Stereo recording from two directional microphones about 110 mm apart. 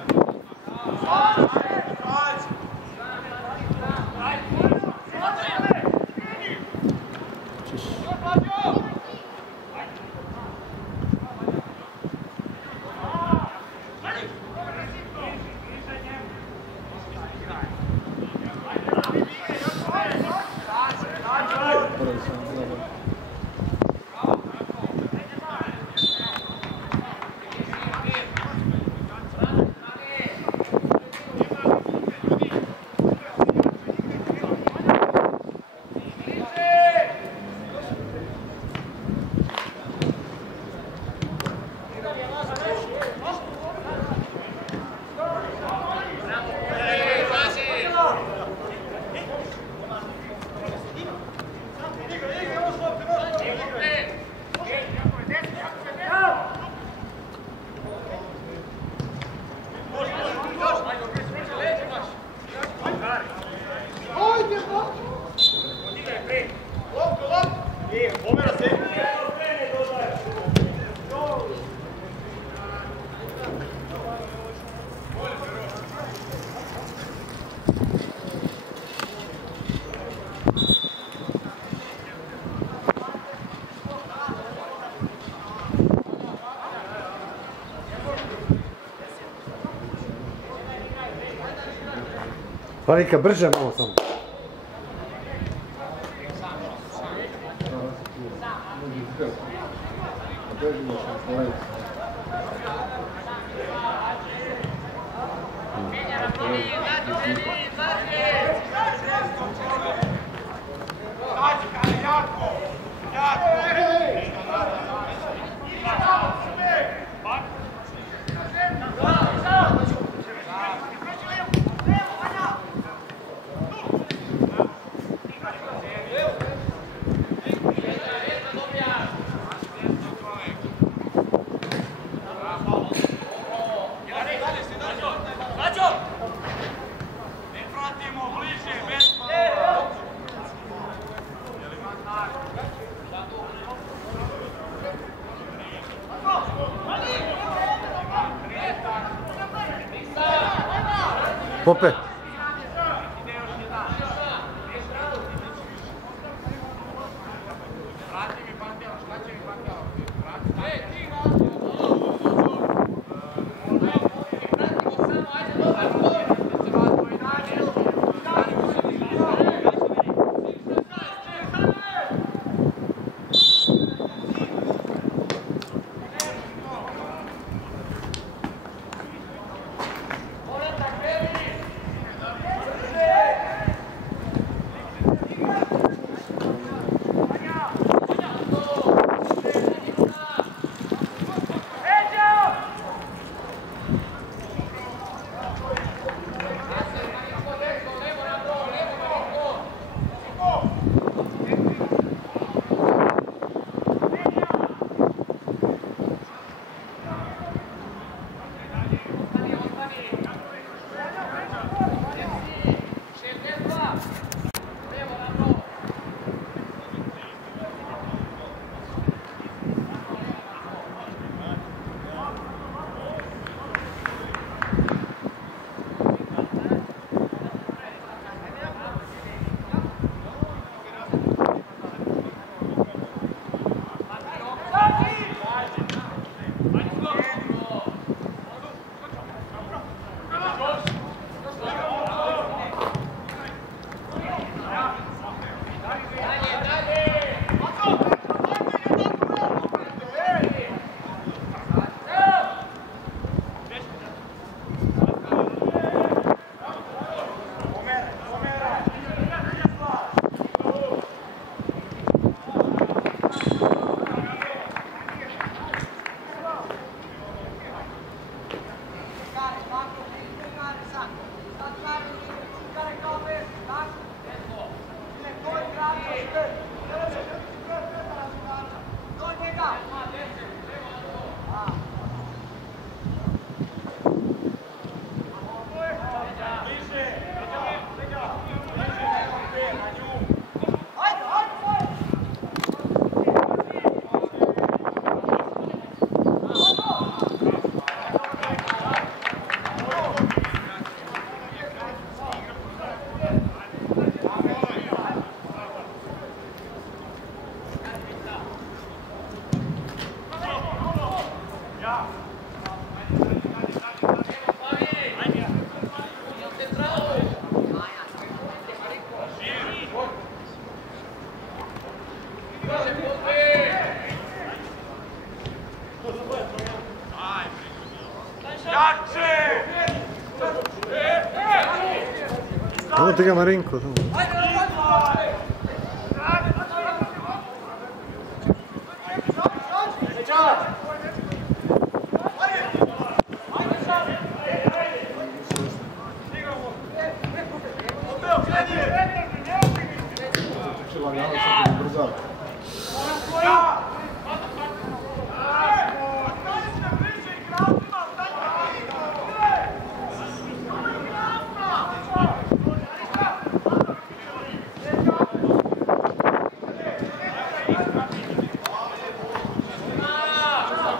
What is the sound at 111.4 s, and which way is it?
Slam, 5° right (ahead or behind).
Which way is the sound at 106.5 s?
10° left (ahead or behind).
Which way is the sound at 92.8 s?
15° right (ahead or behind).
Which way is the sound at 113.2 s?
5° right (ahead or behind).